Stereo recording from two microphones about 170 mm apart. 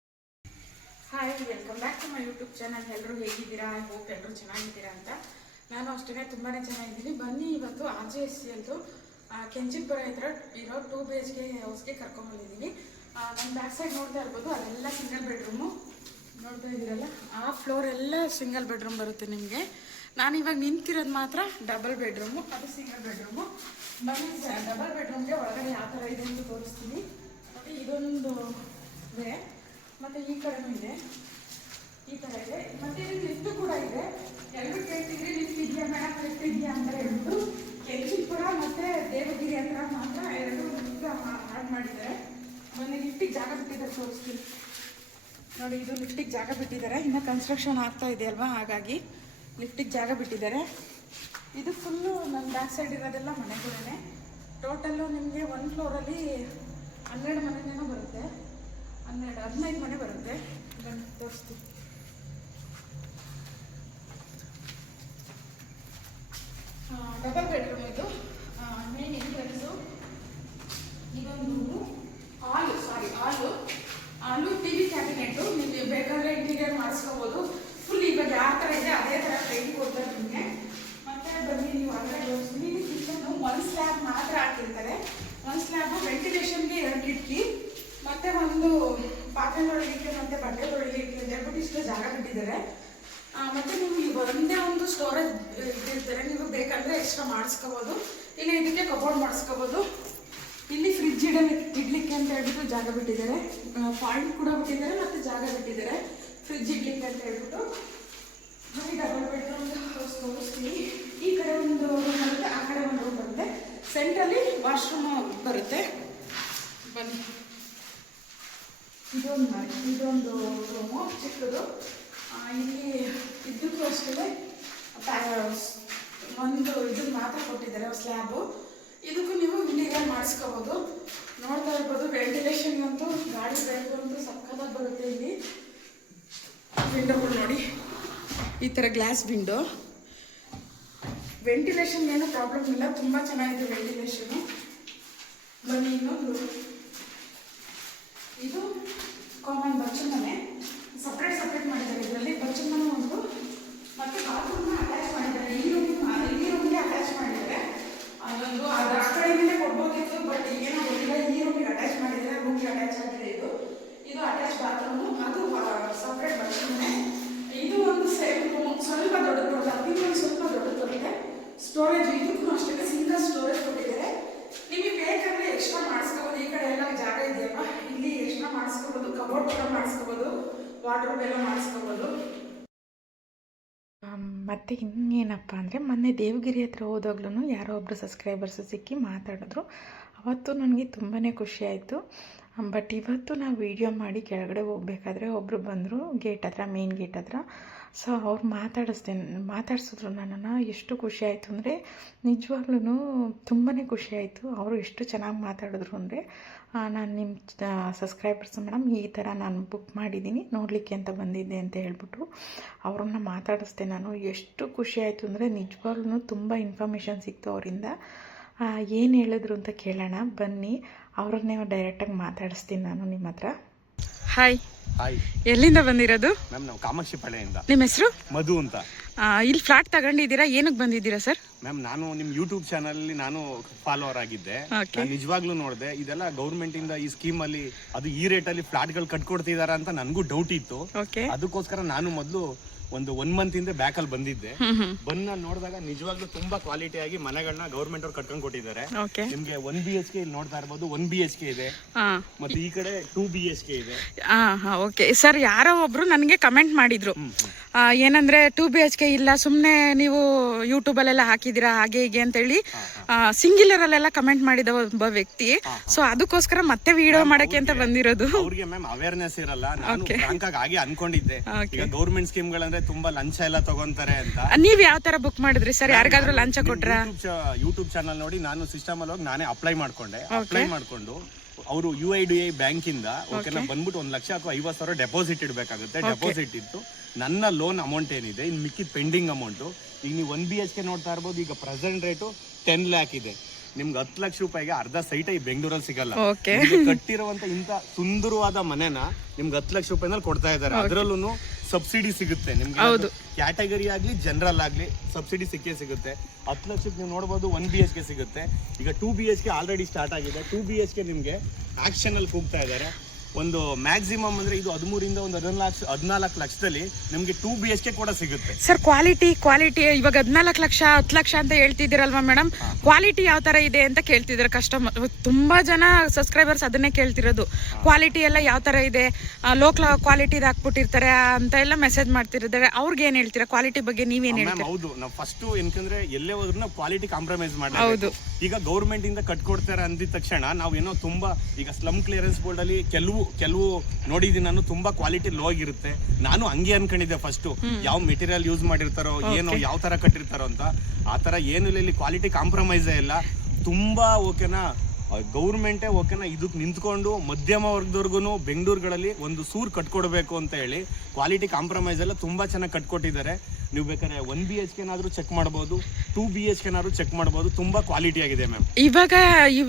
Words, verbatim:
Hi, welcome back to my YouTube channel. ಎಲ್ಲರೂ ಹೇಗಿದ್ದೀರಾ? I hope ಎಲ್ಲರೂ ಚೆನ್ನಾಗಿದ್ದೀರಾ ಅಂತ. ನಾನು ಅಷ್ಟೇ ತುಂಬಾ ಚೆನ್ನಾಗಿದ್ದೀನಿ. ಬನ್ನಿ ಇವತ್ತು ಆರ್ ಜೆ ಎಸ್ ಸಿ ಅಂತೂ ಕೆಂಚಿಪುರ ಹತ್ರ ಇರೋ ಟೂ ಬಿ ಎಚ್ ಕೆ ಹೌಸ್ಗೆ ಕರ್ಕೊಂಡ್ಬಂದಿದ್ದೀನಿ. ನನ್ನ ಬ್ಯಾಕ್ ಸೈಡ್ ನೋಡ್ತಾ ಇರ್ಬೋದು, ಅದೆಲ್ಲ ಸಿಂಗಲ್ ಬೆಡ್ರೂಮು ನೋಡ್ತಾ ಇದ್ದೀರಲ್ಲ. ಆ ಫ್ಲೋರ್ ಎಲ್ಲ ಸಿಂಗಲ್ ಬೆಡ್ರೂಮ್ ಬರುತ್ತೆ ನಿಮಗೆ. ನಾನು ಇವಾಗ ನಿಂತಿರೋದು ಮಾತ್ರ ಡಬಲ್ ಬೆಡ್ರೂಮು, ಅದು ಸಿಂಗಲ್ ಬೆಡ್ರೂಮು. ಬನ್ನಿ ಡಬಲ್ ಬೆಡ್ರೂಮ್ಗೆ ಒಳಗಡೆ ಯಾವ ಥರ ಇದೆ ಅಂತ ತೋರಿಸ್ತೀನಿ. ಮತ್ತು ಇದೊಂದು ಇದೆ, ಮತ್ತು ಈ ಕಡೆನೂ ಇದೆ, ಈ ಥರ ಇದೆ. ಮತ್ತು ಇಲ್ಲಿ ಲಿಫ್ಟ್ ಕೂಡ ಇದೆ. ಎಲ್ಲರೂ ಕೇಳ್ತಿದ್ರಿ ಲಿಫ್ಟ್ ಇದೆಯಾ ಮೇಡಮ್, ಲಿಫ್ಟ್ ಇದೆಯಾ ಅಂತ ಹೇಳ್ಬಿಟ್ಟು. ಕೆಂಚಿಪುರ ಮತ್ತು ದೇವಗಿರಿ ಹತ್ರ ಮಾತ್ರ ಎರಡು ಲಿಫ್ಟ್ ಆಡ್ ಮಾಡಿದ್ದಾರೆ. ಮೊನ್ನೆ ಲಿಫ್ಟಿಗೆ ಜಾಗ ಬಿಟ್ಟಿದ್ದಾರೆ, ತೋರಿಸ್ತೀನಿ ನೋಡಿ. ಇದು ಲಿಫ್ಟಿಗೆ ಜಾಗ ಬಿಟ್ಟಿದ್ದಾರೆ, ಇನ್ನು ಕನ್ಸ್ಟ್ರಕ್ಷನ್ ಆಗ್ತಾ ಇದೆ ಅಲ್ವಾ, ಹಾಗಾಗಿ ಲಿಫ್ಟಿಗೆ ಜಾಗ ಬಿಟ್ಟಿದ್ದಾರೆ. ಇದು ಫುಲ್ಲು ನನ್ನ ಬ್ಯಾಕ್ ಸೈಡ್ ಇರೋದೆಲ್ಲ ಮನೆಗಳೇ. ಟೋಟಲ್ಲು ನಿಮಗೆ ಒಂದು ಫ್ಲೋರಲ್ಲಿ ಹನ್ನೆರಡು ಮನೆನೇನೋ ಬರುತ್ತೆ, ಹನ್ನೆರಡು ಹದಿನೈದು ಮನೆ ಬರುತ್ತೆ. ಬನ್ನಿ ತೋರಿಸ್ತೀವಿ. ಡಬಲ್ ಬೆಡ್ರೂಮ್ ಇದು. ಮೇನ್ ಎಂಟ್ರೆನ್ಸು ಇದೊಂದು ಹಾಲು, ಸಾರಿ ಹಾಲು ಹಾಲು ಟಿ ವಿ ಕ್ಯಾಬಿನೆಟ್ಟು. ನೀವು ಬೇಕಾದರೆ ಇಂಟೀರಿಯರ್ ಮಾಡಿಸ್ಕೋಬೋದು. ಫುಲ್ ಇವಾಗ ಯಾವ ಥರ ಇದೆ ಅದೇ ಥರ ಪೇಂಟ್ ಕೊಡ್ತಾರೆ ನಿಮಗೆ. ಮತ್ತು ಬನ್ನಿ ನೀವು ಹೊರಗಡೆ ತೋರಿಸ್ತೀನಿ. ಇದು ಕಿಚನ್ನು ಒಂದು ಸ್ಲ್ಯಾಬ್ ಮಾತ್ರ ಹಾಕಿರ್ತಾರೆ. ಒಂದು ಸ್ಲ್ಯಾಬು ವೆಂಟಿಲೇಷನ್ಗೆ ಎರಡು ಕಿಟಕಿ, ಮತ್ತು ಒಂದು ಪಾತ್ರೆ ತೊಳಿಲಿಕ್ಕೆ ಮತ್ತು ಬಟ್ಟೆ ತೊಳಿಲಿಕ್ಕೆ ಹೇಳ್ಬಿಟ್ಟು ಇಷ್ಟು ಜಾಗ ಬಿಟ್ಟಿದ್ದಾರೆ. ಮತ್ತು ನೀವು ಒಂದೇ ಒಂದು ಸ್ಟೋರೇಜ್ ಇಟ್ಟಿರ್ತಾರೆ, ನೀವು ಬೇಕಂದರೆ ಎಕ್ಸ್ಟ್ರಾ ಮಾಡಿಸ್ಕೋಬೋದು. ಇಲ್ಲ ಇದಕ್ಕೆ ಕಬೋರ್ಡ್ ಮಾಡಿಸ್ಕೋಬೋದು. ಇಲ್ಲಿ ಫ್ರಿಜ್ ಇಡ ಇಡ್ಲಿಕ್ಕೆ ಅಂತ ಹೇಳ್ಬಿಟ್ಟು ಜಾಗ ಬಿಟ್ಟಿದ್ದಾರೆ, ಪಾಯಿಂಟ್ ಕೂಡ ಬಿಟ್ಟಿದ್ದಾರೆ ಮತ್ತು ಜಾಗ ಬಿಟ್ಟಿದ್ದಾರೆ ಫ್ರಿಜ್ ಇಡ್ಲಿಕ್ಕೆ ಅಂತ ಹೇಳ್ಬಿಟ್ಟು. ನೋಡಿ ಡಬಲ್ ಬೆಡ್ರೂಮ್ ಹೌಸ್ ತೋರಿಸ್ತೀನಿ. ಈ ಕಡೆ ಒಂದು ರೂಮ್ ಬರುತ್ತೆ, ಆ ಕಡೆ ಒಂದು ರೂಮ್ ಬರುತ್ತೆ, ಸೆಂಟ್ರಲ್ಲಿ ವಾಶ್ರೂಮ್ ಬರುತ್ತೆ. ಬನ್ನಿ, ಇದೊಂದು ಮನೆ, ಇದೊಂದು ರೂಮು ಚಿಕ್ಕದು. ಇಲ್ಲಿ ಇದಕ್ಕೂ ಅಷ್ಟೇ ಒಂದು ಇದನ್ನು ಮಾತ್ರ ಕೊಟ್ಟಿದ್ದಾರೆ, ಸ್ಲ್ಯಾಬು. ಇದಕ್ಕೂ ನೀವು ಇಂಟೀರಿಯರ್ ಮಾಡಿಸ್ಕೋಬೋದು. ನೋಡ್ತಾ ಇರ್ಬೋದು, ವೆಂಟಿಲೇಷನ್ಗಂತೂ ಗಾಡಿ ಬೆಳಕು ಅಂತೂ ಸಕ್ಕತ್ತಾಗಿ ಬರುತ್ತೆ. ಇಲ್ಲಿ ವಿಂಡೋಗಳು ನೋಡಿ, ಈ ಥರ ಗ್ಲಾಸ್ ವಿಂಡೋ. ವೆಂಟಿಲೇಷನ್ ಏನೂ ಪ್ರಾಬ್ಲಮ್ ಇಲ್ಲ, ತುಂಬ ಚೆನ್ನಾಗಿದೆ ವೆಂಟಿಲೇಷನು. ಬನ್ನಿ ಇನ್ನೊಂದು, ಇದು ಕಾಮನ್ ಬಚ್ಚಲ ಮನೆ. ಸಪ್ರೇಟ್ ಸಪ್ರೇಟ್ ಮಾಡಿದ್ದಾರೆ ಇದರಲ್ಲಿ. ಬಚ್ಚಲ ಮನೆ ಒಂದು ಮತ್ತು ಬಾತ್ರೂಮ್ನ ಅಟ್ಯಾಚ್ ಮಾಡಿದ್ದಾರೆ. ಈ ರೂಮ್ ಈ ರೂಮ್ಗೆ ಅಟ್ಯಾಚ್ ಮಾಡಿದ್ದಾರೆ. ಅದೊಂದು ಅದು ಆ ಕಡೆಯಿಂದಲೇ ಕೊಡ್ಬೋದಿತ್ತು, ಬಟ್ ಏನೋ ಗೊತ್ತಿಲ್ಲ, ಈ ರೂಮಿಗೆ ಅಟ್ಯಾಚ್ ಮಾಡಿದ್ದಾರೆ. ರೂಮ್ಗೆ ಅಟ್ಯಾಚ್ ಆಗಿದೆ ಇದು. ಇದು ಅಟ್ಯಾಚ್ ಬಾತ್ರೂಮು, ಅದು ಸಪ್ರೇಟ್ ಬಚ್ಚಲ ಮನೆ. ಇದು ಒಂದು ಸೇಮ್ ರೂಮು, ಸ್ವಲ್ಪ ದೊಡ್ಡದು ಕೊಡುತ್ತೆ, ಅದಕ್ಕಿಂತ ಸ್ವಲ್ಪ ದೊಡ್ಡದು ಬರುತ್ತೆ. ಸ್ಟೋರೇಜ್ ಇದಕ್ಕೂ ಅಷ್ಟೇ ಸಿಂಗಲ್ ಸ್ಟೋರೇಜ್ ಕೊಟ್ಟಿದ್ದಾರೆ. ನಿಮಗೆ ಬೇಕಾದರೆ ಎಕ್ಸ್ಟ್ರಾ ಮಾಡಿಸ್ಕೋಬೋದು. ಈ ಕಡೆ ಎಲ್ಲ ಜಾಗ ಇದೆಯಲ್ವಾ, ಇಲ್ಲಿ ಎಕ್ಸ್ಟ್ರಾ ಮಾಡಿಸ್ಕೋಬೋದು. ಕಬೋರ್ಡ್ ಕೂಡ ಮಾಡಿಸ್ಕೋಬೋದು, ವಾರ್ಡ್ರೋಬ್ ಎಲ್ಲ ಮಾಡಿಸ್ಕೋಬೋದು. ಮತ್ತು ಇನ್ನೇನಪ್ಪ ಅಂದರೆ, ಮೊನ್ನೆ ದೇವಗಿರಿ ಹತ್ರ ಹೋದಾಗ್ಲೂ ಯಾರೋ ಒಬ್ಬರು ಸಬ್ಸ್ಕ್ರೈಬರ್ಸು ಸಿಕ್ಕಿ ಮಾತಾಡಿದ್ರು. ಅವತ್ತು ನನಗೆ ತುಂಬಾ ಖುಷಿ ಆಯಿತು. ಬಟ್ ಇವತ್ತು ನಾವು ವೀಡಿಯೋ ಮಾಡಿ ಕೆಳಗಡೆ ಹೋಗಬೇಕಾದ್ರೆ ಒಬ್ಬರು ಬಂದರು ಗೇಟ್ ಹತ್ರ, ಮೇನ್ ಗೇಟ್ ಹತ್ರ. ಸೊ ಅವ್ರು ಮಾತಾಡಿಸ್ತೇನೆ ಮಾತಾಡಿಸಿದ್ರು ನನ್ನನ್ನು. ಎಷ್ಟು ಖುಷಿ ಆಯಿತು ಅಂದರೆ ನಿಜವಾಗ್ಲೂ ತುಂಬಾ ಖುಷಿ ಆಯಿತು. ಅವರು ಎಷ್ಟು ಚೆನ್ನಾಗಿ ಮಾತಾಡಿದ್ರು ಅಂದರೆ, ನಾನು ನಿಮ್ಮ ಸಬ್ಸ್ಕ್ರೈಬರ್ಸ್ ಮೇಡಮ್ ಈ ಥರ ನಾನು ಬುಕ್ ಮಾಡಿದ್ದೀನಿ ನೋಡಲಿಕ್ಕೆ ಅಂತ ಬಂದಿದ್ದೆ ಅಂತ ಹೇಳ್ಬಿಟ್ಟು ಅವ್ರನ್ನ ಮಾತಾಡಿಸ್ದೆ ನಾನು. ಎಷ್ಟು ಖುಷಿ ಆಯಿತು ಅಂದರೆ ನಿಜವಾಗ್ಲೂ ತುಂಬ ಇನ್ಫಾರ್ಮೇಷನ್ ಸಿಕ್ತು ಅವರಿಂದ. ಏನು ಹೇಳಿದ್ರು ಅಂತ ಕೇಳೋಣ ಬನ್ನಿ, ಅವ್ರನ್ನೇ ಡೈರೆಕ್ಟಾಗಿ ಮಾತಾಡಿಸ್ತೀನಿ ನಾನು ನಿಮ್ಮ ಹತ್ರ. ಹಾಯ್ ಹಾಯ್, ಎಲ್ಲಿಂದ ಬಂದಿರೋದು? ಮ್ಯಾಮ್ ನಾವು ಕಾಮಾಕ್ಷಿ ಪಾಳ್ಯದಿಂದ. ನಿಮ್ಮ ಹೆಸರು? ಮಧು ಅಂತ. ಇಲ್ಲಿ ಫ್ಲಾಟ್ ತಗೊಂಡಿದ್ದೀರಾ, ಏನಕ್ಕೆ ಬಂದಿದ್ದೀರಾ ಸರ್? ಮ್ಯಾಮ್ ನಾನು ನಿಮ್ಮ ಯೂಟ್ಯೂಬ್ ಚಾನಲಲ್ಲಿ ನಾನು ಫಾಲೋವರ್ ಆಗಿದ್ದೆ. ನಾನು ನಿಜವಾಗ್ಲೂ ನೋಡಿದೆ ಇದೆಲ್ಲ ಗೌರ್ಮೆಂಟ್ ಇಂದ ಈ ಸ್ಕೀಮ್ ಅಲ್ಲಿ ಅದು ಈ ರೇಟಲ್ಲಿ ಫ್ಲಾಟ್ಗಳು ಕಟ್ಕೊಡ್ತಿದಾರ ಅಂತ ನನಗೂ ಡೌಟ್ ಇತ್ತು. ಅದಕ್ಕೋಸ್ಕರ ನಾನು ಮೊದಲು ಒಂದು ಒನ್ ಮಂತ್ ಇಂದ ಬ್ಯಾಕ್ ಅಲ್ಲಿ ಬಂದಿದ್ದೆ. ಬಂದ ನೋಡಿದಾಗ ನಿಜವಾಗ್ಲೂ ತುಂಬಾ ಕ್ವಾಲಿಟಿ ಆಗಿ ಮನೆಗಳನ್ನ ಗೌರ್ಮೆಂಟ್ ಅವ್ರು ಕಟ್ಕೊಂಡು ಕೊಟ್ಟಿದ್ದಾರೆ. ನಿಮ್ಗೆ ಒನ್ ಬಿ ಎಚ್ ಕೆ ಇಲ್ಲಿ ನೋಡ್ತಾ ಇರಬಹುದು, ಒನ್ ಬಿ ಎಚ್ ಕೆ ಇದೆ, ಮತ್ತೆ ಈ ಕಡೆ ಟೂ ಬಿ ಎಚ್ ಕೆ ಇದೆ. ಓಕೆ ಸರ್, ಯಾರೋ ಒಬ್ರು ನನಗೆ ಕಮೆಂಟ್ ಮಾಡಿದ್ರು, ಏನಂದ್ರೆ ಟೂ ಬಿ ಎಚ್ ಕೆ ಇಲ್ಲ, ಸುಮ್ಮನೆ ನೀವು ಯೂಟ್ಯೂಬ್ ಅಲ್ಲೆಲ್ಲ ಹಾಕಿದಿರಾ ಹಾಗೆ ಹೀಗೆ ಅಂತ ಹೇಳಿ ಸಿಂಗ್ಯುಲರ್ ಅಲ್ಲೆಲ್ಲ ಕಮೆಂಟ್ ಮಾಡಿದ ಒಬ್ಬ ವ್ಯಕ್ತಿ. ಸೊ ಅದಕ್ಕೋಸ್ಕರ ಮತ್ತೆ ವಿಡಿಯೋ ಮಾಡಕ್ಕೆ ಅಂತ ಬಂದಿರೋದು. ಅವ್ರಿಗೆ ಮ್ಯಾಮ್ ಅವೇರ್ನೆಸ್ ಇರಲ್ಲ. ನಾನು ಫ್ರಾಂಕ್ ಆಗಿ ಹಾಗೆ ಅನ್ಕೊಂಡಿದ್ದೆ, ಈಗ ಗೌರ್ಮೆಂಟ್ ಸ್ಕೀಮ್ಗಳಂದ್ರೆ ತುಂಬಾ ಲಂಚ ಎಲ್ಲ ತಗೊಂತಾರೆ ಅಂತ. ನೀವ್ ಯಾವ ತರ ಬುಕ್ ಮಾಡಿದ್ರಿ ಸರ್? ಯಾರಿಗಾದ್ರೂ ಲಂಚ ಕೊಟ್ರಾ? ಯೂಟ್ಯೂಬ್ ಚಾನಲ್ ನೋಡಿ ನಾನು ಸಿಸ್ಟಮ್ ಅಲ್ಲಿ ಹೋಗಿ ನಾನೇ ಅಪ್ಲೈ ಮಾಡ್ಕೊಂಡೆ. ಅಪ್ಲೈ ಮಾಡ್ಕೊಂಡು ಅವರು you I D I bank ಇಂದ ಓಕೆನಾ ಬಂದ್ಬಿಟ್ಟು ಒಂದ್ ಲಕ್ಷ ಅಥವಾ ಐವತ್ತು ಸಾವಿರ ಡೆಪಾಸಿಟ್ ಇಡಬೇಕಾಗುತ್ತೆ. ಡೆಪಾಸಿಟ್ ಇತ್ತು. ನನ್ನ ಲೋನ್ ಅಮೌಂಟ್ ಏನಿದೆ ಇನ್ ಮಿಕ್ಕಿದ ಪೆಂಡಿಂಗ್ ಅಮೌಂಟ್, ಈಗ ನೀವು ಒನ್ ಬಿ ಎಚ್ ಕೆ ನೋಡ್ತಾ ಇರ್ಬೋದು, ಈಗ ಪ್ರೆಸೆಂಟ್ ರೇಟು ಟೆನ್ ಲ್ಯಾಕ್ ಇದೆ. ನಿಮ್ಗೆ ಹತ್ತು ಲಕ್ಷ ರೂಪಾಯಿಗೆ ಅರ್ಧ ಸೈಟ್ ಈ ಬೆಂಗಳೂರಲ್ಲಿ ಸಿಗಲ್ಲ. ಕಟ್ಟಿರುವಂತ ಇಂತ ಸುಂದರವಾದ ಮನೆನ ನಿಮ್ಗೆ ಹತ್ತು ಲಕ್ಷ ರೂಪಾಯಿನಲ್ಲಿ ಕೊಡ್ತಾ ಇದ್ದಾರೆ. ಅದರಲ್ಲೂ ಸಬ್ಸಿಡಿ ಸಿಗುತ್ತೆ ನಿಮ್ಗೆ, ಕ್ಯಾಟಗರಿ ಆಗ್ಲಿ ಜನರಲ್ ಆಗ್ಲಿ ಸಬ್ಸಿಡಿ ಸಿಕ್ಕೇ ಸಿಗುತ್ತೆ. ಹತ್ತು ಲಕ್ಷಕ್ಕೆ ನೀವು ನೋಡಬಹುದು ಒನ್ ಬಿ ಎಚ್ ಕೆ ಸಿಗುತ್ತೆ. ಈಗ two B H K already start ಆಗಿದೆ. ಟೂ ಬಿ ಎಚ್ ಕೆ ನಿಮ್ಗೆ ಆಕ್ಷನ್ ಅಲ್ಲಿ ಹೋಗ್ತಾ ಇದ್ದಾರೆ. ಒಂದು ಮ್ಯಾಕ್ಸಿಮಮ್ ಅಂದ್ರೆ ಇದು ಹದಿಮೂರಿಂದ ಒಂದು ಹದಿನಾಲ್ಕು ಹದಿನಾಲ್ಕು ಲಕ್ಷದಲ್ಲಿ ನಿಮ್ಗೆ ಟೂ ಬಿ ಎಚ್ ಕೆ ಕೂಡ ಸಿಗುತ್ತೆ. ಸರ್ ಕ್ವಾಲಿಟಿ ಕ್ವಾಲಿಟಿ ಇವಾಗ ಹದಿನಾಲ್ಕು ಲಕ್ಷ ಹತ್ತು ಲಕ್ಷ ಅಂತ ಹೇಳ್ತಿದ್ದೀರಲ್ವಾ ಮೇಡಮ್, ಕ್ವಾಲಿಟಿ ಯಾವ ತರ ಇದೆ ಅಂತ ಕೇಳ್ತಿದ್ದಾರೆ ಕಸ್ಟಮರ್. ತುಂಬಾ ಜನ ಸಬ್ಸ್ಕ್ರೈಬರ್ಸ್ ಅದನ್ನೇ ಕೇಳ್ತಿರೋದು, ಕ್ವಾಲಿಟಿ ಎಲ್ಲ ಯಾವ ತರ ಇದೆ, ಲೋ ಕ್ವಾಲಿಟಿ ಹಾಕ್ಬಿಟ್ಟಿರ್ತಾರೆ ಅಂತ ಎಲ್ಲ ಮೆಸೇಜ್ ಮಾಡ್ತಿರ್ತಾರೆ. ಅವ್ರಿಗೆ ಏನ್ ಹೇಳ್ತೀರಾ ಕ್ವಾಲಿಟಿ ಬಗ್ಗೆ? ನೀವೇನ್ ಹೇಳ್ತೀರಾ? ಹೌದು, ನಾವು ಫಸ್ಟ್ ಏನಕಂದ್ರೆ ಎಲ್ಲೇ ಹೋದ್ರು ನಾವು ಕ್ವಾಲಿಟಿ ಕಾಂಪ್ರಮೈಸ್ ಮಾಡಬೇಕು. ಹೌದು, ಈಗ ಗೌರ್ಮೆಂಟ್ ಇಂದ ಕಟ್ಕೊಡ್ತಾರೆ ಅಂದಿದ ತಕ್ಷಣ ನಾವು ಏನೋ ತುಂಬಾ ಈಗ ಸ್ಲಮ್ ಕ್ಲಿಯರೆನ್ಸ್ ಬೋರ್ಡ್ ಅಲ್ಲಿ ಕೆಲವು ಕೆಲವು ನೋಡಿದೀನಿ ನಾನು, ತುಂಬಾ ಕ್ವಾಲಿಟಿ ಲೋ ಆಗಿರುತ್ತೆ. ನಾನು ಹಂಗೆ ಅನ್ಕೊಂಡಿದ್ದೆ ಫಸ್ಟ್, ಯಾವ ಮೆಟೀರಿಯಲ್ ಯೂಸ್ ಮಾಡಿರ್ತಾರೋ ಏನೋ ಯಾವ ತರ ಕಟ್ಟಿರ್ತಾರೋ ಅಂತ. ಆ ತರ ಏನು ಇಲ್ಲ, ಇಲ್ಲಿ ಕ್ವಾಲಿಟಿ ಕಾಂಪ್ರಮೈಸೇ ಇಲ್ಲ. ತುಂಬಾ ಓಕೆನಾ ಗೌರ್ಮೆಂಟೇ ಓಕೆನಾ ಇದಕ್ಕೆ ನಿಂತ್ಕೊಂಡು ಮಧ್ಯಮ ವರ್ಗದವರ್ಗು ಬೆಂಗಳೂರುಗಳಲ್ಲಿ ಒಂದು ಸೂರ್ ಕಟ್ಕೊಡ್ಬೇಕು ಅಂತ ಹೇಳಿ ಕ್ವಾಲಿಟಿ ಕಾಂಪ್ರಮೈಸ್ ಎಲ್ಲ ತುಂಬಾ ಚೆನ್ನಾಗಿ ಕಟ್ಕೊಟ್ಟಿದ್ದಾರೆ. ನೀವು ಬೇಕಾದ್ರೆ ಒನ್ ಬಿ ಎಚ್ ಕೆನಾದ್ರೂ ಚೆಕ್ ಮಾಡಬಹುದು, ಟೂ ಬಿ ಎಚ್ ಕೆನಾದ್ರೂ ಚೆಕ್ ಮಾಡಬಹುದು. ತುಂಬಾ ಕ್ವಾಲಿಟಿ ಆಗಿದೆ ಮ್ಯಾಮ್. ಇವಾಗ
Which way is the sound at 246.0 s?
10° left (ahead or behind).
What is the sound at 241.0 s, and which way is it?
Speech, centre (ahead or behind).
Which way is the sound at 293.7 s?
15° left (ahead or behind).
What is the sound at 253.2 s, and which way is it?
Speech, 20° right (ahead or behind).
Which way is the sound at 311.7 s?
60° right (ahead or behind).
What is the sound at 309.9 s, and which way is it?
Speech, 25° right (ahead or behind).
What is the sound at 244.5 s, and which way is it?
Speech, 5° left (ahead or behind).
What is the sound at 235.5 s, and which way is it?
Speech, 20° left (ahead or behind).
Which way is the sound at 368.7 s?
Centre (ahead or behind).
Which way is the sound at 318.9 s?
5° left (ahead or behind).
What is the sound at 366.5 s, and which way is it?
Speech, 25° left (ahead or behind).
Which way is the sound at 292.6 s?
55° left (ahead or behind).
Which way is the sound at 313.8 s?
15° left (ahead or behind).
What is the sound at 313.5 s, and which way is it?
Speech, centre (ahead or behind).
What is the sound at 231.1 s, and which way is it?
Speech, 5° left (ahead or behind).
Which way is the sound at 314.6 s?
30° left (ahead or behind).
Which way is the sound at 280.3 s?
Centre (ahead or behind).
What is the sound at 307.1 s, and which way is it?
Speech, 20° left (ahead or behind).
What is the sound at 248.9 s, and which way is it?
Speech, centre (ahead or behind).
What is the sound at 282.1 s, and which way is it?
Speech, 25° left (ahead or behind).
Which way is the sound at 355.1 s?
20° left (ahead or behind).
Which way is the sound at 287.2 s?
25° left (ahead or behind).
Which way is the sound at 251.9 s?
Centre (ahead or behind).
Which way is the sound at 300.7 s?
15° left (ahead or behind).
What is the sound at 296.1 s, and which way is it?
Speech, 5° left (ahead or behind).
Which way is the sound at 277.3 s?
20° left (ahead or behind).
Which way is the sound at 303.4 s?
35° left (ahead or behind).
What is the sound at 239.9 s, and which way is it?
Speech, 20° left (ahead or behind).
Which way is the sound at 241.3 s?
25° left (ahead or behind).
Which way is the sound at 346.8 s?
30° left (ahead or behind).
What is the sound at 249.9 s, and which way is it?
Speech, 20° left (ahead or behind).